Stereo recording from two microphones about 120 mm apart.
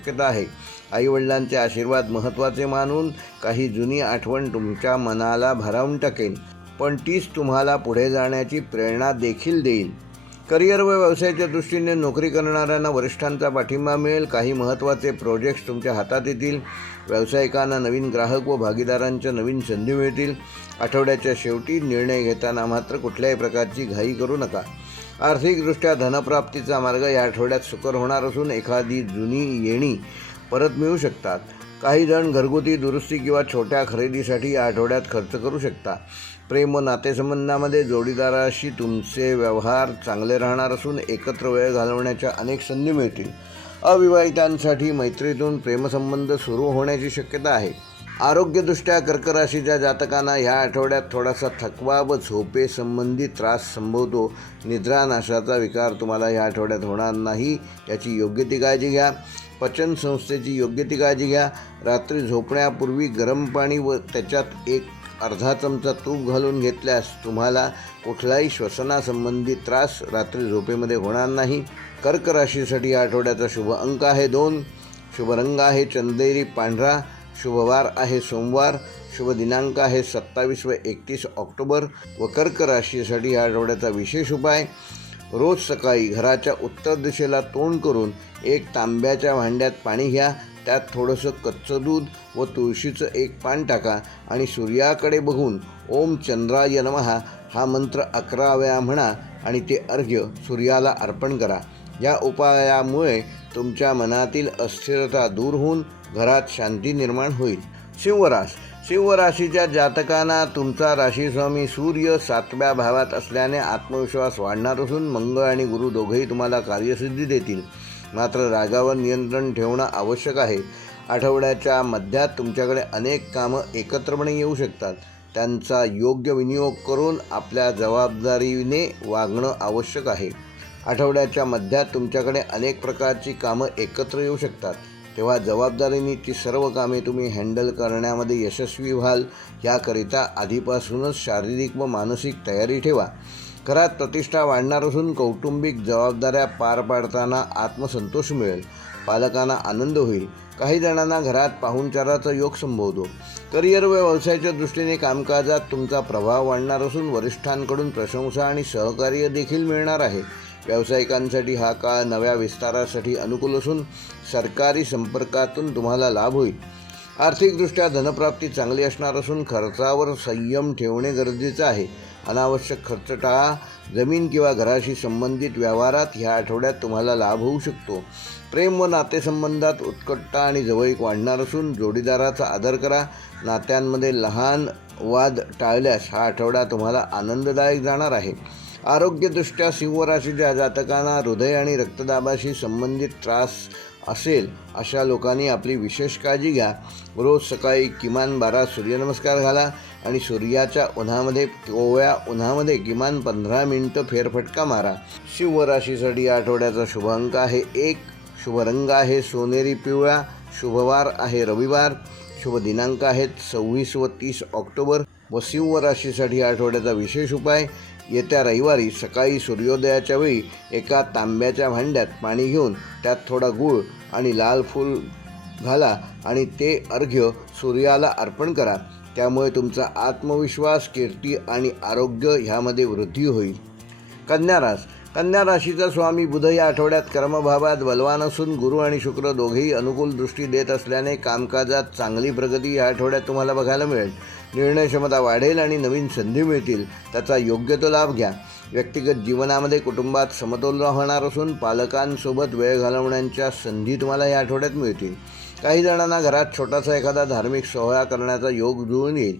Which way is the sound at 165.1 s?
35° left (ahead or behind).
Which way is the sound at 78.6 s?
35° left (ahead or behind).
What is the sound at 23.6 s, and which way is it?
Speech, 25° left (ahead or behind).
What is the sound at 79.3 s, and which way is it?
Speech, 35° left (ahead or behind).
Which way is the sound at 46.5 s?
Centre (ahead or behind).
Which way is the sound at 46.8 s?
25° left (ahead or behind).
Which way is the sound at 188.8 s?
40° left (ahead or behind).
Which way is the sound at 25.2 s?
30° left (ahead or behind).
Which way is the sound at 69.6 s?
35° left (ahead or behind).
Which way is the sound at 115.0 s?
5° left (ahead or behind).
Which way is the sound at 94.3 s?
35° left (ahead or behind).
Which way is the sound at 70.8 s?
30° left (ahead or behind).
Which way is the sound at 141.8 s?
25° left (ahead or behind).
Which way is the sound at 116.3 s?
25° left (ahead or behind).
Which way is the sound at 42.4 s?
40° left (ahead or behind).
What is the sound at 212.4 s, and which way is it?
Speech, 30° left (ahead or behind).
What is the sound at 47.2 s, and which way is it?
A man's voice, 25° left (ahead or behind).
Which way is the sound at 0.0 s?
25° left (ahead or behind).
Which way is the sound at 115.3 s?
25° left (ahead or behind).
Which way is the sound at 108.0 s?
15° left (ahead or behind).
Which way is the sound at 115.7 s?
Centre (ahead or behind).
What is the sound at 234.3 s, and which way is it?
Speech, 20° left (ahead or behind).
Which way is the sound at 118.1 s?
25° left (ahead or behind).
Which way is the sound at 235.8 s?
20° left (ahead or behind).